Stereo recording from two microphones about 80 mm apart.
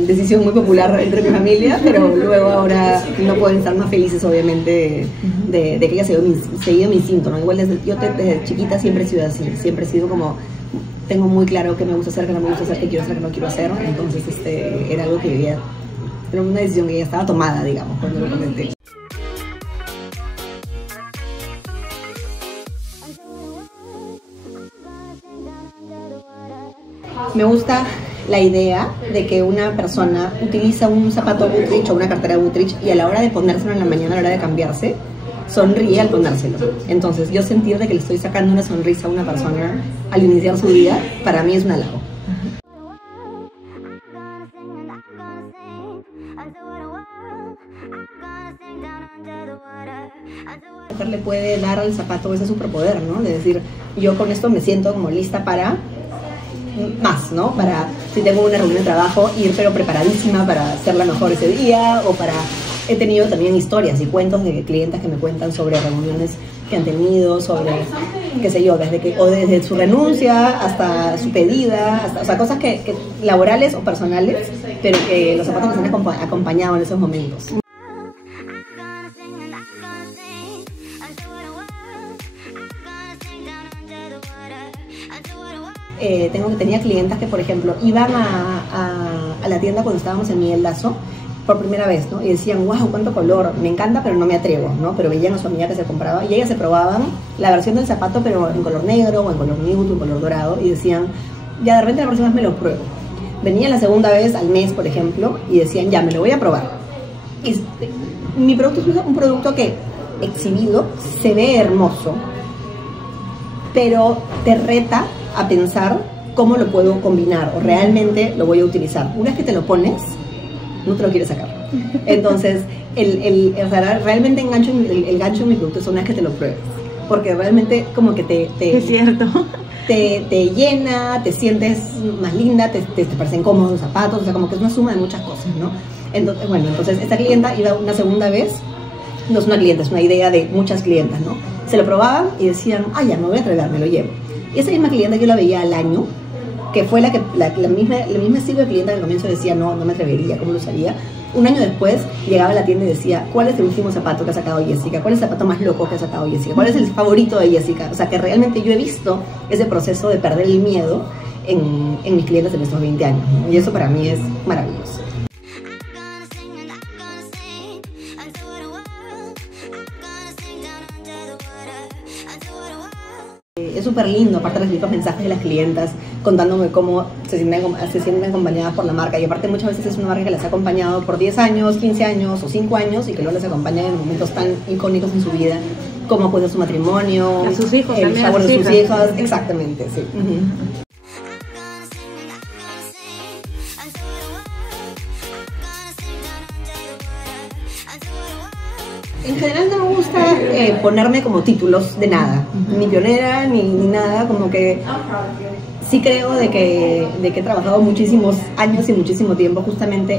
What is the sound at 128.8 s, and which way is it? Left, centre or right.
A woman's voice, left.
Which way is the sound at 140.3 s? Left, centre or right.
Centre.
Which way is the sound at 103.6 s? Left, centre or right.
Centre.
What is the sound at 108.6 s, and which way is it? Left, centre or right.
A woman's voice, centre.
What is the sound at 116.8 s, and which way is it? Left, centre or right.
A woman's voice, centre.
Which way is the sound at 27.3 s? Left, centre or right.
Centre.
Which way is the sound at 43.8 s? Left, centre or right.
Centre.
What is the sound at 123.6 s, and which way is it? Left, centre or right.
A woman's voice, centre.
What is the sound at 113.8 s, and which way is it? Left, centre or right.
A woman's voice, centre.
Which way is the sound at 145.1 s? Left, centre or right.
Centre.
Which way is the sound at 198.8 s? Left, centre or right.
Centre.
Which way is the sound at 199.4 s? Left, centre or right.
Centre.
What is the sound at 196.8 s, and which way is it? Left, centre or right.
Music, centre.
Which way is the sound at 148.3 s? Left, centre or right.
Centre.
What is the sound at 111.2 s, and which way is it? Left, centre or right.
A woman's voice, centre.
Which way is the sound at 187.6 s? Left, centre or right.
Left.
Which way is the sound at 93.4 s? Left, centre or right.
Centre.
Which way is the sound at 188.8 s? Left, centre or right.
Centre.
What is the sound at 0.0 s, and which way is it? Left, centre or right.
A woman's voice, centre.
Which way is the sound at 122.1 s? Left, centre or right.
Centre.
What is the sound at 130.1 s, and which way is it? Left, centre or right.
Music, right.